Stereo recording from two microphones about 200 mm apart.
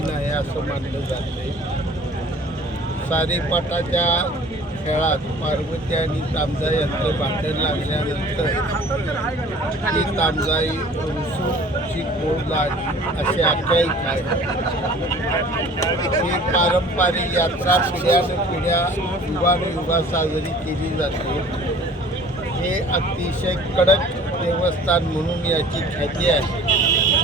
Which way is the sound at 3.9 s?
35° left (ahead or behind).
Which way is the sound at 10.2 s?
10° left (ahead or behind).